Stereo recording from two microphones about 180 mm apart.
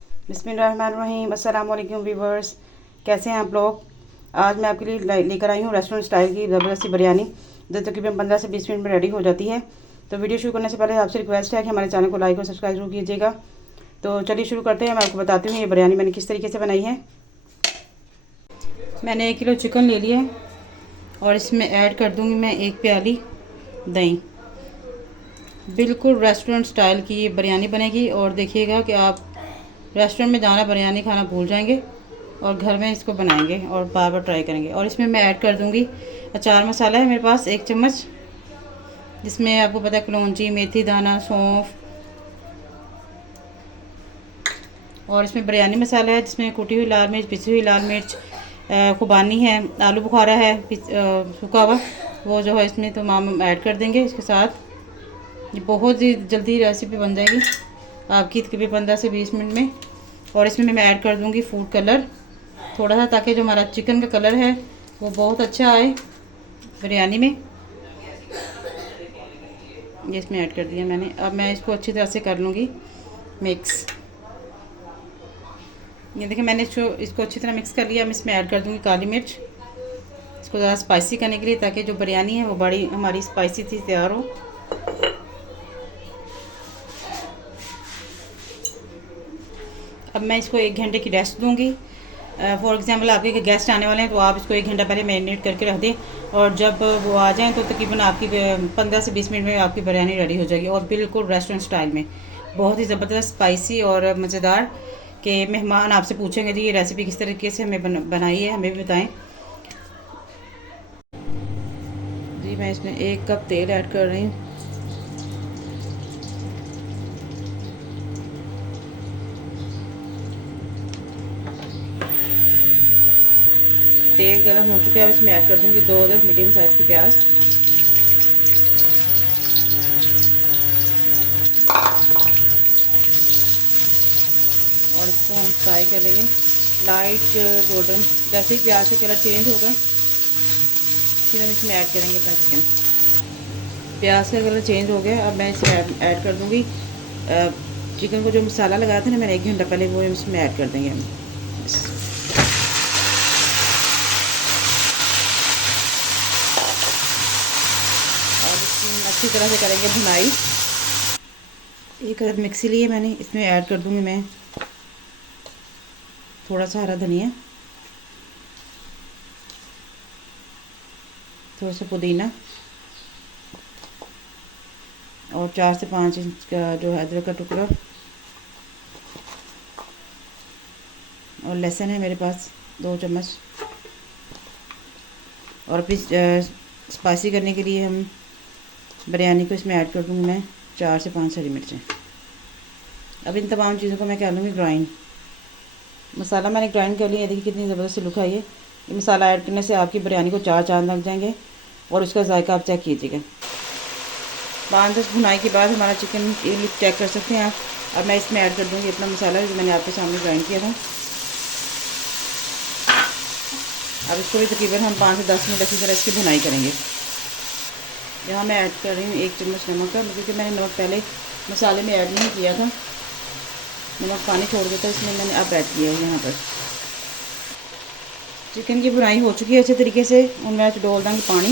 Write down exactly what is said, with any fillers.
बिस्मिल्लाहिर्रहमानिर्रहीम। अस्सलाम वालेकुम व्यूवर्स, कैसे हैं आप लोग। आज मैं आपके लिए लेकर आई हूँ रेस्टोरेंट स्टाइल की ज़बरदस्ती बिरयानी, जो तकरीबन पंद्रह से बीस मिनट में रेडी हो जाती है। तो वीडियो शुरू करने से पहले आपसे रिक्वेस्ट है कि हमारे चैनल को लाइक और सब्सक्राइब जरूर कीजिएगा। तो चलिए शुरू करते हैं। मैं आपको बताती हूँ ये बिरयानी मैंने किस तरीके से बनाई है। मैंने एक किलो चिकन ले लिया है और इसमें ऐड कर दूँगी मैं एक प्याली दही। बिल्कुल रेस्टोरेंट स्टाइल की ये बिरयानी बनेगी और देखिएगा कि आप रेस्टोरेंट में जाना बिरयानी खाना भूल जाएंगे और घर में इसको बनाएंगे और बार बार ट्राई करेंगे। और इसमें मैं ऐड कर दूंगी अचार मसाला है मेरे पास एक चम्मच, जिसमें आपको पता है कलौंजी, मेथी दाना, सौंफ, और इसमें बिरयानी मसाला है जिसमें कुटी हुई लाल मिर्च, पिसी हुई लाल मिर्च, खुबानी है, आलू बुखारा है सूखा हुआ, वो जो है इसमें तमाम हम ऐड कर देंगे इसके साथ। ये बहुत ही जल्दी रेसिपी बन जाएगी आपकी, तकरीबन पंद्रह से बीस मिनट में। और इसमें मैं ऐड कर दूंगी फूड कलर थोड़ा सा, ताकि जो हमारा चिकन का कलर है वो बहुत अच्छा आए बिरयानी में। ये इसमें ऐड कर दिया मैंने। अब मैं इसको अच्छी तरह से कर लूँगी मिक्स। ये देखिए मैंने इसको इसको अच्छी तरह मिक्स कर लिया। मैं इसमें ऐड कर दूँगी काली मिर्च, इसको ज़्यादा स्पाइसी करने के लिए, ताकि जो बिरयानी है वो बड़ी हमारी स्पाइसी थी तैयार हो। अब मैं इसको एक घंटे की रेस्ट दूंगी। फॉर एग्जांपल आपके गेस्ट आने वाले हैं तो आप इसको एक घंटा पहले मैरिनेट करके रख दें, और जब वो आ जाएं तो तकरीबन आपकी पंद्रह से बीस मिनट में आपकी बिरयानी रेडी हो जाएगी। और बिल्कुल रेस्टोरेंट स्टाइल में बहुत ही ज़बरदस्त, स्पाइसी और मज़ेदार, कि मेहमान आपसे पूछेंगे जी ये रेसिपी किस तरीके से हमें बन, बनाई है, हमें भी बताएँ। जी मैं इसमें एक कप तेल ऐड कर रही हूँ। तेल गर्म हो चुका है। अब इसमें ऐड कर दूंगी दो अदद मीडियम साइज़ के प्याज। और इसको हम फ्राई कर लेंगे लाइट गोल्डन। जैसे ही प्याज का कलर चेंज होगा फिर हम इसमें ऐड करेंगे अपना चिकन। प्याज का कलर चेंज हो गया। अब मैं इसमें ऐड कर दूंगी चिकन को, जो मसाला लगाया था ना मैंने एक घंटा पहले, वो इसमें ऐड कर देंगे हम। अच्छी तरह से करेंगे भुनाई। एक अदद मिक्सी लिए मैंने, इसमें ऐड कर दूंगी मैं थोड़ा सा हरा धनिया, थोड़ा सा पुदीना, और चार से पाँच इंच का जो है अदरक का टुकड़ा, और लहसुन है मेरे पास दो चम्मच। और फिर स्पाइसी करने के लिए हम बिरयानी को इसमें ऐड कर दूँगी मैं चार से पाँच हरी मिर्चें। अब इन तमाम चीज़ों को मैं कर लूँगी ग्राइंड। मसाला मैंने ग्राइंड कर लिया। देखिए कितनी ज़बरदस्त लुक आई है। ये मसाला ऐड करने से आपकी बिरयानी को चार चांद लग जाएंगे और उसका जायका आप चेक कीजिएगा। पाँच दस भुनाई के बाद हमारा चिकन ये लुक चेक कर सकते हैं आप। अब मैं इसमें ऐड कर दूँगी अपना मसाला जो मैंने आपके सामने ग्राइंड किया था। अब इसको भी तकरीबन हम पाँच से दस मिनट अच्छी तरह इसकी भुनाई करेंगे। यहाँ मैं ऐड कर रही हूँ एक चम्मच नमक का, क्योंकि मैंने नमक पहले मसाले में ऐड नहीं किया था, नमक पानी छोड़ देता, इसमें मैंने अब ऐड किया है। यहाँ पर चिकन की भुनाई हो चुकी है अच्छे तरीके से। और मैं डाल दूँगी पानी।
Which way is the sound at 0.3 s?
5° right (ahead or behind).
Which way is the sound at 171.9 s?
50° right (ahead or behind).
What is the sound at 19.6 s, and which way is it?
A woman's voice, 25° right (ahead or behind).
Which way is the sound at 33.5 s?
40° right (ahead or behind).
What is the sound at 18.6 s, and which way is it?
Speech, centre (ahead or behind).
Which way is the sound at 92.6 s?
50° right (ahead or behind).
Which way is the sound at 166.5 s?
50° right (ahead or behind).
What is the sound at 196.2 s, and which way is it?
A woman's voice, 25° right (ahead or behind).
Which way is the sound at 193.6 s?
50° right (ahead or behind).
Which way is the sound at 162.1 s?
55° right (ahead or behind).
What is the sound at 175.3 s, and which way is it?
Speech, 45° right (ahead or behind).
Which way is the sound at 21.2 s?
50° right (ahead or behind).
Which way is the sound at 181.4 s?
50° right (ahead or behind).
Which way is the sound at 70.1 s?
50° right (ahead or behind).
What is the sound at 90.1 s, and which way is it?
A woman's voice, 45° right (ahead or behind).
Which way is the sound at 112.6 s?
50° right (ahead or behind).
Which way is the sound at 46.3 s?
40° right (ahead or behind).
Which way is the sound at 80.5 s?
50° right (ahead or behind).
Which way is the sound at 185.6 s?
60° right (ahead or behind).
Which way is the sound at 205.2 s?
60° right (ahead or behind).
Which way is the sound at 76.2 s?
45° right (ahead or behind).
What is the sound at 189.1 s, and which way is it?
A woman's voice, 55° right (ahead or behind).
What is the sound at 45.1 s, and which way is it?
Speech, 60° right (ahead or behind).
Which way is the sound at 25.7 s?
50° right (ahead or behind).